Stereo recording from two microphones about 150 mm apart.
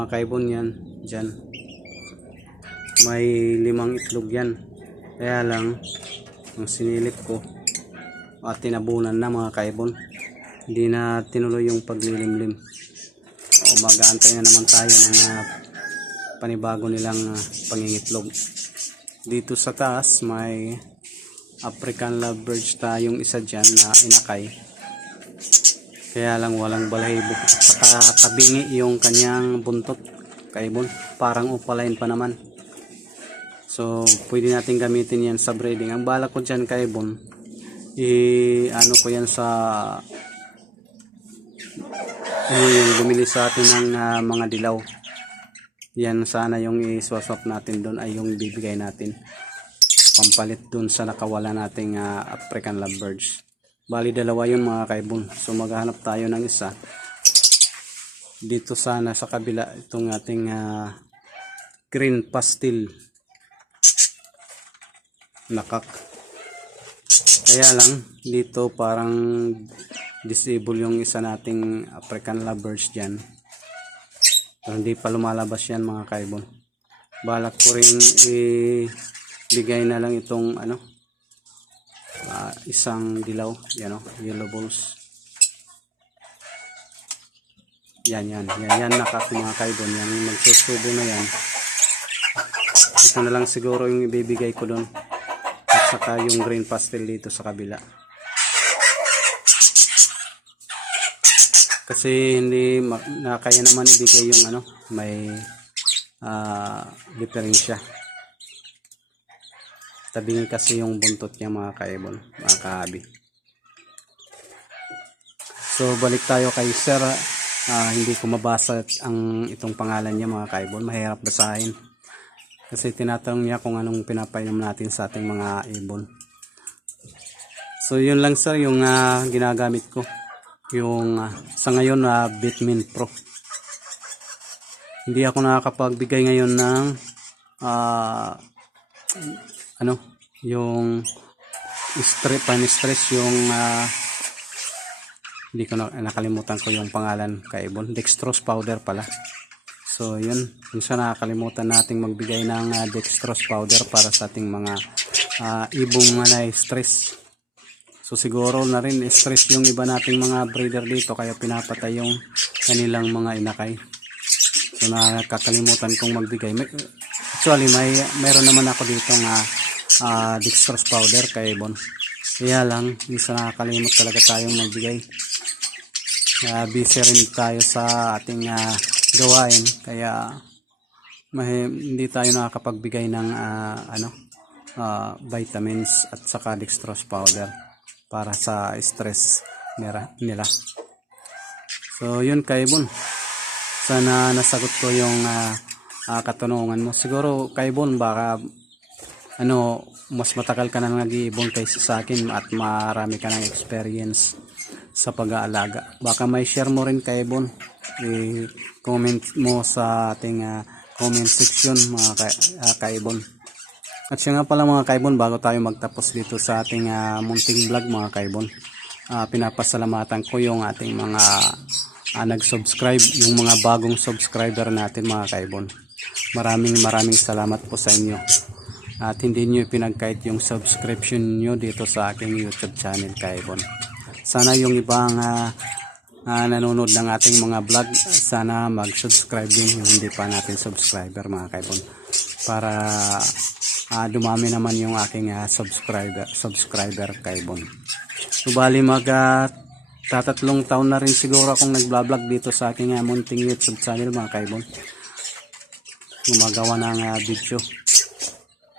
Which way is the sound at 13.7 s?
15° right (ahead or behind).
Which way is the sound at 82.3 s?
10° right (ahead or behind).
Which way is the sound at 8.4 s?
5° right (ahead or behind).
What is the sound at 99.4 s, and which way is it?
Chicken, 35° right (ahead or behind).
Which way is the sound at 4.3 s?
5° left (ahead or behind).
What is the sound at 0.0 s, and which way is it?
Speech, 5° right (ahead or behind).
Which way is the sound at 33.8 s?
10° right (ahead or behind).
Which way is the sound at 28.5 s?
5° right (ahead or behind).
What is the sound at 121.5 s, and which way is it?
Speech, centre (ahead or behind).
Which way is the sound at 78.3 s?
10° right (ahead or behind).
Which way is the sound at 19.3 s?
15° right (ahead or behind).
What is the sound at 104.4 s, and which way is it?
Speech, 5° right (ahead or behind).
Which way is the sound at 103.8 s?
40° right (ahead or behind).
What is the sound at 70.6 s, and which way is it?
Speech, 10° right (ahead or behind).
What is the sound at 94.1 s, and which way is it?
Speech, 5° left (ahead or behind).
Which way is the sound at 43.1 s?
10° right (ahead or behind).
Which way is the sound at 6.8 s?
5° left (ahead or behind).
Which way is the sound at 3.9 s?
5° right (ahead or behind).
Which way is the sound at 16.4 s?
5° right (ahead or behind).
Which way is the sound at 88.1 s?
5° right (ahead or behind).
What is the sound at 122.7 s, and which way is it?
Speech, 15° right (ahead or behind).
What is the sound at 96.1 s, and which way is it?
Speech, 5° right (ahead or behind).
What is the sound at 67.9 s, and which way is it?
Speech, 15° right (ahead or behind).